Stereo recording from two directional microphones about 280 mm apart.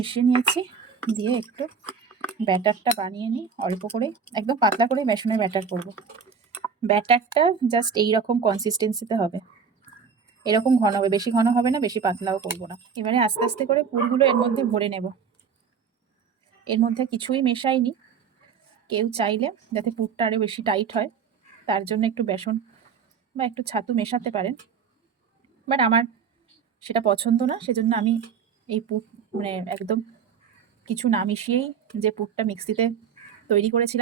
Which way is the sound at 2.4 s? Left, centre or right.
Centre.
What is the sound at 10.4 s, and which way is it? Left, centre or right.
A woman's voice, centre.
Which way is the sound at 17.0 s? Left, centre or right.
Centre.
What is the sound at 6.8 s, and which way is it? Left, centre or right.
A woman's voice, right.